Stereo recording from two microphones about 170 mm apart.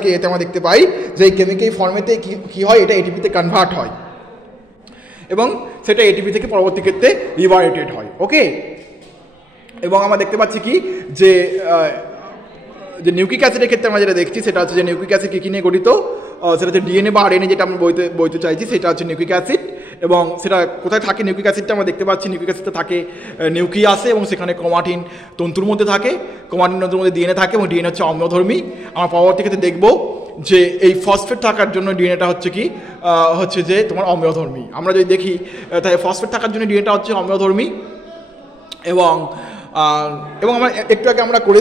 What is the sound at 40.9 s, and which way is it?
A man's voice, 15° right (ahead or behind).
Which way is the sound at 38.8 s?
5° right (ahead or behind).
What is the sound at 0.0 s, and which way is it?
A man's voice, 5° right (ahead or behind).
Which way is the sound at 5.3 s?
10° right (ahead or behind).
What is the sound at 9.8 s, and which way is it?
Speech, 15° right (ahead or behind).